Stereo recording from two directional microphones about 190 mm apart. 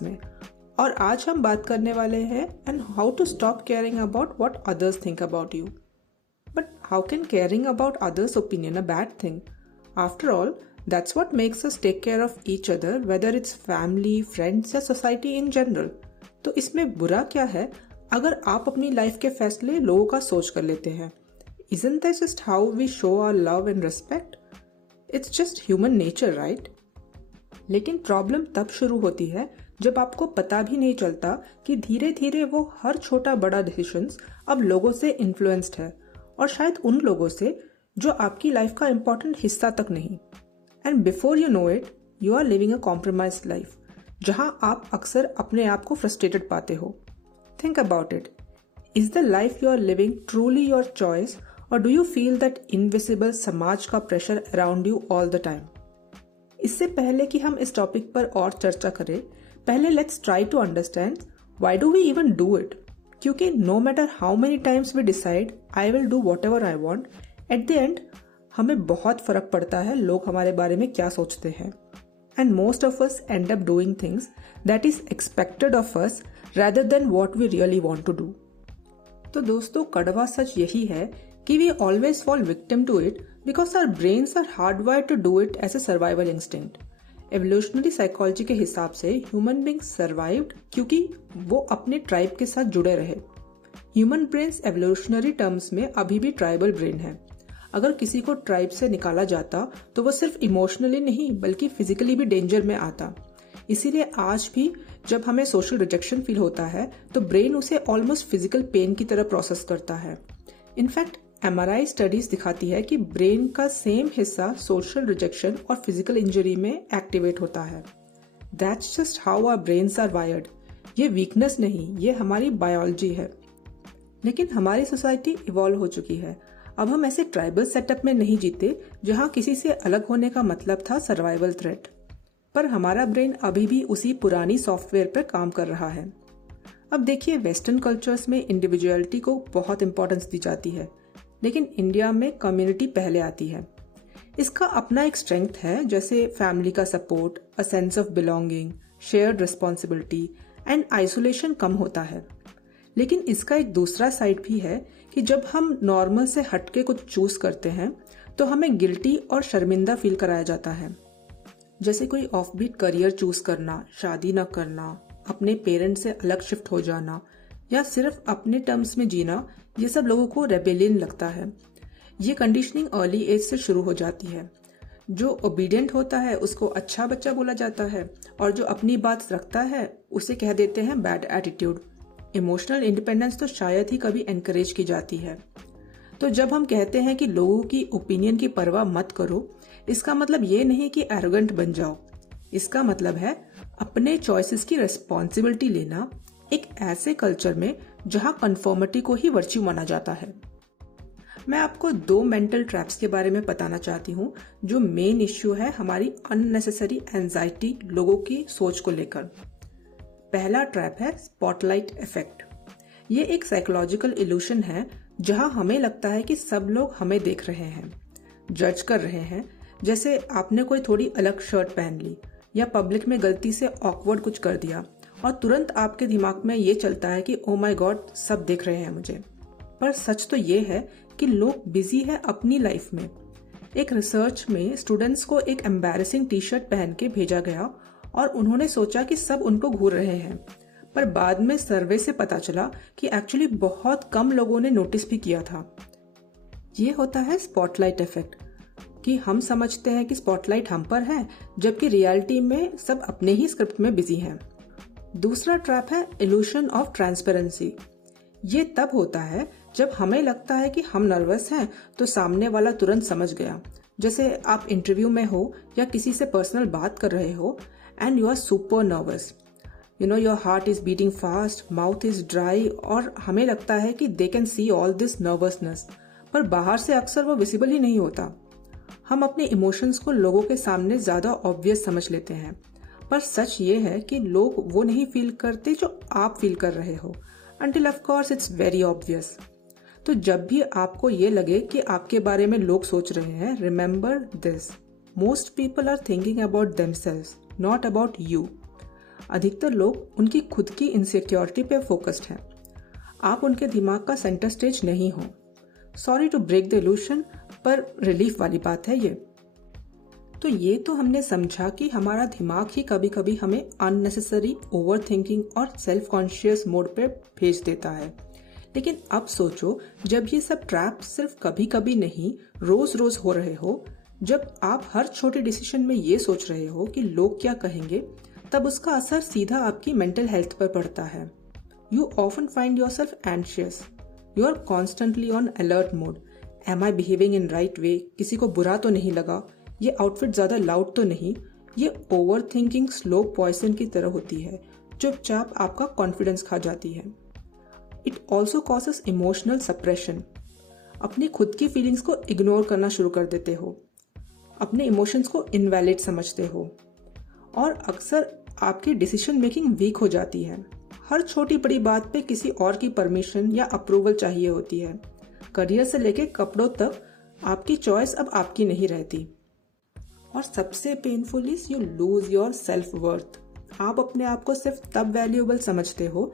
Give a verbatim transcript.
में। और आज हम बात करने वाले हैं and how to stop caring about what others think about you. But how can caring about others opinion a bad thing? After all, that's what makes us take care of each other, whether it's family, friends या society in general। तो इसमें बुरा क्या है अगर आप अपनी life के फैसले लोगों का सोच कर लेते हैं? Isn't that just how we show our love and respect? It's just human nature, right? लेकिन प्रॉब्लम तब शुरू होती है जब आपको पता भी नहीं चलता कि धीरे धीरे वो हर छोटा बड़ा डिसीजंस अब लोगों से इन्फ्लुएंस्ड है, और शायद उन लोगों से जो आपकी लाइफ का इम्पोर्टेंट हिस्सा तक नहीं। And before you know it, you are living a compromised life, जहां आप अक्सर अपने आप को frustrated पाते हो। Think about it. Is the life you are living truly your choice, or do you feel that invisible समाज का pressure around you all the time? इससे पहले कि हम इस टॉपिक पर और चर्चा करें, पहले let's try to understand why do we even do it? क्योंकि no matter how many times we decide I will do whatever I want, at the end हमें बहुत फर्क पड़ता है लोग हमारे बारे में क्या सोचते हैं। And most of us and up doing things that is expected of us rather than what we really want to do. तो दोस्तों, कड़वा सच यही है कि we always fall victim to it because our brains are hardwired to do it as a survival instinct. Evolutionary psychology के हिसाब से human being survived क्योंकि वो अपने ट्राइब के साथ जुड़े रहे। ह्यूमन ब्रेन्स एवोल्यूशनरी टर्म्स में अभी भी ट्राइबल ब्रेन है। अगर किसी को ट्राइब से निकाला जाता तो वो सिर्फ इमोशनली नहीं बल्कि फिजिकली भी डेंजर में आता। इसीलिए आज भी जब हमें सोशल रिजेक्शन फील होता है तो ब्रेन उसे ऑलमोस्ट फिजिकल पेन की तरह प्रोसेस करता है। इनफैक्ट एमआरआई स्टडीज दिखाती है कि ब्रेन का सेम हिस्सा सोशल रिजेक्शन और फिजिकल इंजरी में एक्टिवेट होता है। That's just how our brains are wired. ये वीकनेस नहीं, ये हमारी बायोलॉजी है। लेकिन हमारी सोसाइटी इवॉल्व हो चुकी है। अब हम ऐसे ट्राइबल सेटअप में नहीं जीते जहां किसी से अलग होने का मतलब था सर्वाइवल थ्रेट, पर हमारा ब्रेन अभी भी उसी पुरानी सॉफ्टवेयर पर काम कर रहा है। अब देखिए, वेस्टर्न कल्चर्स में इंडिविजुअलिटी को बहुत इंपॉर्टेंस दी जाती है, लेकिन इंडिया में कम्युनिटी पहले आती है। इसका अपना एक स्ट्रेंथ है, जैसे फैमिली का support, a sense of belonging, shared responsibility and isolation कम होता है। लेकिन इसका एक दूसरा साइड भी है कि जब हम नॉर्मल से हटके कुछ चूज करते हैं तो हमें गिल्टी और शर्मिंदा फील कराया जाता है। जैसे कोई ऑफबीट करियर चूज करना, शादी न करना, अपने पेरेंट्स से अलग शिफ्ट हो जाना या सिर्फ अपने टर्म्स में जीना, ये सब लोगों को रेबेलियन लगता है। ये कंडीशनिंग अर्ली एज से शुरू हो जाती है। जो ओबीडियंट होता है उसको अच्छा बच्चा बोला जाता है, और जो अपनी बात रखता है उसे कह देते हैं बैड एटीट्यूड। इमोशनल इंडिपेंडेंस तो शायद ही कभी एनकरेज की जाती है। तो जब हम कहते हैं कि लोगों की ओपिनियन की परवाह मत करो, इसका मतलब ये नहीं कि एरोगेंट बन जाओ। इसका मतलब है अपने चॉइसेस की रिस्पॉन्सिबिलिटी लेना, एक ऐसे कल्चर में जहां कन्फर्मिटी को ही वर्च्यू माना जाता है। मैं आपको दो मेंटल ट्रैप्स के बारे में बताना चाहती हूँ जो मेन इश्यू है हमारी अननेसेसरी एंजाइटी लोगों की सोच को लेकर। पहला ट्रैप है स्पॉटलाइट इफेक्ट। ये एक साइकोलॉजिकल इल्यूशन है जहां हमें लगता है कि सब लोग हमें देख रहे हैं, जज कर रहे हैं। जैसे आपने कोई थोड़ी अलग शर्ट पहन ली या पब्लिक में गलती से ऑकवर्ड कुछ कर दिया और तुरंत आपके दिमाग में ये चलता है कि ओ माय गॉड, सब देख रहे हैं मुझे। पर सच तो ये है कि लोग बिजी है अपनी लाइफ में। एक रिसर्च में स्टूडेंट्स को एक एम्बैरेसिंग टी शर्ट पहन के भेजा गया और उन्होंने सोचा कि सब उनको घूर रहे हैं, पर बाद में सर्वे से पता चला कि एक्चुअली बहुत कम लोगों ने नोटिस भी किया था। ये होता है स्पॉटलाइट इफेक्ट कि हम समझते हैं कि स्पॉटलाइट हम पर है, जबकि रियलिटी में सब अपने ही स्क्रिप्ट में बिजी हैं। दूसरा ट्रैप है इल्यूशन ऑफ ट्रांसपेरेंसी। ये तब होता है जब हमें लगता है कि हम नर्वस हैं तो सामने वाला तुरंत समझ गया। जैसे आप इंटरव्यू में हो या किसी से पर्सनल बात कर रहे हो and you are super nervous, you know your heart is beating fast, mouth is dry, और हमें लगता है कि they can see all this nervousness, पर बाहर से अक्सर वो विजिबल ही नहीं होता। हम अपने इमोशंस को लोगों के सामने ज्यादा ऑब्वियस समझ लेते हैं, पर सच ये है कि लोग वो नहीं फील करते जो आप फील कर रहे हो, until of course it's very obvious। तो जब भी आपको ये लगे कि आपके बारे में लोग सोच रहे हैं, remember this, most people are thinking about themselves, not about you। अधिकतर लोग उनकी खुद की इनसिक्योरिटी पे फोकस्ड हैं। आप उनके दिमाग का सेंटर स्टेज नहीं हो। Sorry to break the evolution, पर रिलीफ वाली बात है ये। तो ये तो हमने समझा कि हमारा दिमाग ही कभी कभी हमें अननेसेसरी ओवर थिंकिंग और सेल्फ कॉन्शियस मोड पे भेज देता है। लेकिन अब सोचो, जब ये सब ट्रैप सिर्फ कभी कभी नहीं रोज रोज हो रहे हो, जब आप हर छोटे डिसीजन में ये सोच रहे हो कि लोग क्या कहेंगे, तब उसका असर सीधा आपकी मेंटल हेल्थ पर पड़ता है। You often find yourself anxious, you are constantly on alert mode. M I behaving in right way? किसी को बुरा तो नहीं लगा? ये आउटफिट ज्यादा लाउड तो नहीं? ये ओवर थिंकिंग स्लो पॉइजन की तरह होती है, चुपचाप आपका कॉन्फिडेंस खा जाती है। It also causes emotional suppression. अपनी खुद की फीलिंग्स को इग्नोर करना शुरू कर देते हो, अपने इमोशंस को इनवैलिड समझते हो, और अक्सर आपकी डिसीजन मेकिंग वीक हो जाती है। हर छोटी बड़ी बात पे किसी और की परमिशन या अप्रूवल चाहिए होती है। करियर से लेके कपड़ों तक आपकी चॉइस अब आपकी नहीं रहती। और सबसे painful is you lose your self worth. आप अपने आप को सिर्फ तब वैल्यूएबल समझते हो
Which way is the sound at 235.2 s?
45° left (ahead or behind).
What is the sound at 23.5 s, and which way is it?
Speech, 45° left (ahead or behind).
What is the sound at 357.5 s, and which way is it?
Speech, 45° left (ahead or behind).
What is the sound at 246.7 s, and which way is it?
Speech, 50° left (ahead or behind).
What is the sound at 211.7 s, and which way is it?
Speech, 45° left (ahead or behind).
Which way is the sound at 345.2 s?
45° left (ahead or behind).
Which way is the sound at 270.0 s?
45° left (ahead or behind).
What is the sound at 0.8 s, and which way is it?
Speech, 45° left (ahead or behind).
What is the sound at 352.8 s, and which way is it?
Speech, 45° left (ahead or behind).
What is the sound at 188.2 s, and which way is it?
A woman's voice, 45° left (ahead or behind).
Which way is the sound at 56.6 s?
40° left (ahead or behind).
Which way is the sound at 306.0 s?
45° left (ahead or behind).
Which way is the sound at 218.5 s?
45° left (ahead or behind).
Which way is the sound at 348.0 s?
45° left (ahead or behind).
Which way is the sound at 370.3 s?
40° left (ahead or behind).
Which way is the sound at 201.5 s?
45° left (ahead or behind).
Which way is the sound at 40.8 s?
40° left (ahead or behind).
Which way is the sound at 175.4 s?
50° left (ahead or behind).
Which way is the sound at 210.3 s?
50° left (ahead or behind).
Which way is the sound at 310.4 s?
45° left (ahead or behind).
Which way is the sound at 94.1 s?
45° left (ahead or behind).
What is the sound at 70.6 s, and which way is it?
A man's voice, 40° left (ahead or behind).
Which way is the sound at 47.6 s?
45° left (ahead or behind).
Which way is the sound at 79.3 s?
40° left (ahead or behind).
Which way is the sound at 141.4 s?
45° left (ahead or behind).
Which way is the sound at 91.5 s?
45° left (ahead or behind).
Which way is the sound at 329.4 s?
50° left (ahead or behind).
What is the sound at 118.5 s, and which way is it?
A woman's voice, 45° left (ahead or behind).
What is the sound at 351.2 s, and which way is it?
Speech, 45° left (ahead or behind).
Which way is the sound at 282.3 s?
50° left (ahead or behind).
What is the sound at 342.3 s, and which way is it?
Speech, 45° left (ahead or behind).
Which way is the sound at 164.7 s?
50° left (ahead or behind).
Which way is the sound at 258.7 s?
45° left (ahead or behind).